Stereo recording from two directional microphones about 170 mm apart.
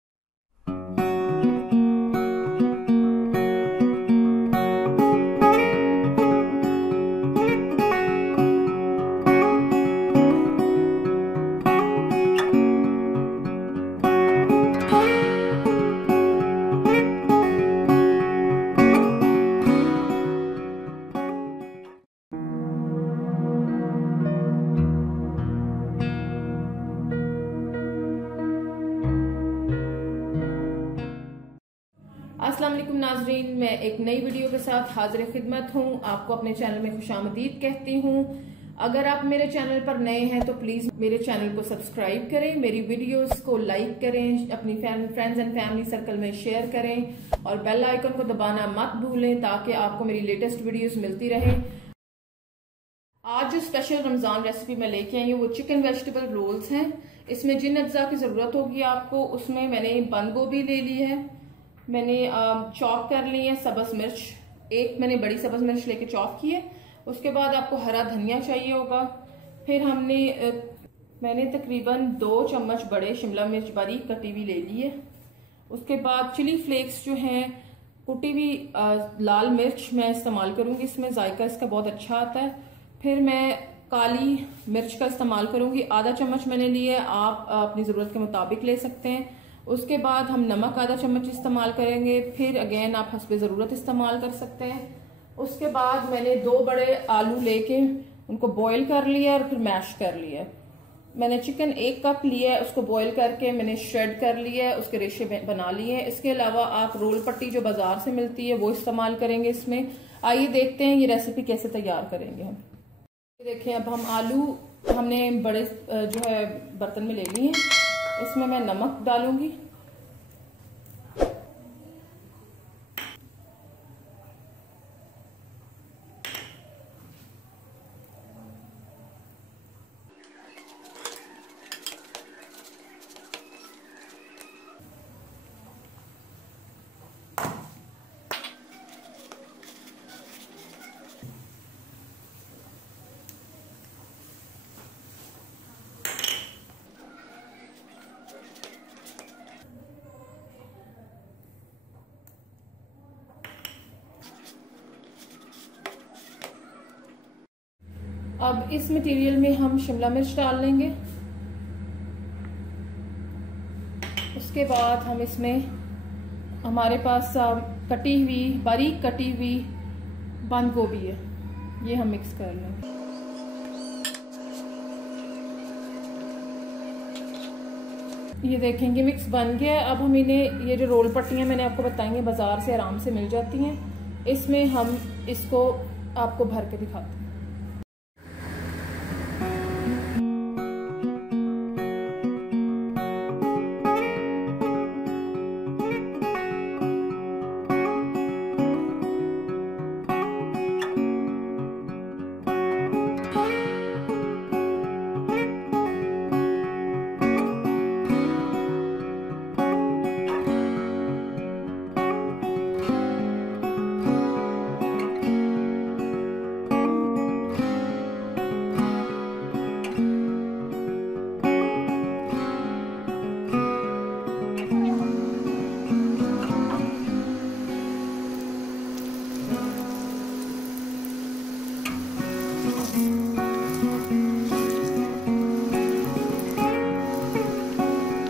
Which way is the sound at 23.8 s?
Centre (ahead or behind).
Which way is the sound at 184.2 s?
40° left (ahead or behind).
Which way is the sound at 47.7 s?
45° right (ahead or behind).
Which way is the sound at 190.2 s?
Centre (ahead or behind).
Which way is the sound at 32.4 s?
45° right (ahead or behind).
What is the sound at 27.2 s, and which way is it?
Music, 10° right (ahead or behind).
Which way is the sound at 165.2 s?
40° left (ahead or behind).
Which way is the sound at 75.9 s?
50° right (ahead or behind).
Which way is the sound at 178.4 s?
35° left (ahead or behind).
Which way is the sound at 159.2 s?
Centre (ahead or behind).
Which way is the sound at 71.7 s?
65° right (ahead or behind).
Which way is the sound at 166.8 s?
40° left (ahead or behind).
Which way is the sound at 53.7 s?
60° right (ahead or behind).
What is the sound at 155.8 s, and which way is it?
Chopping, centre (ahead or behind).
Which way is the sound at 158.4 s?
45° left (ahead or behind).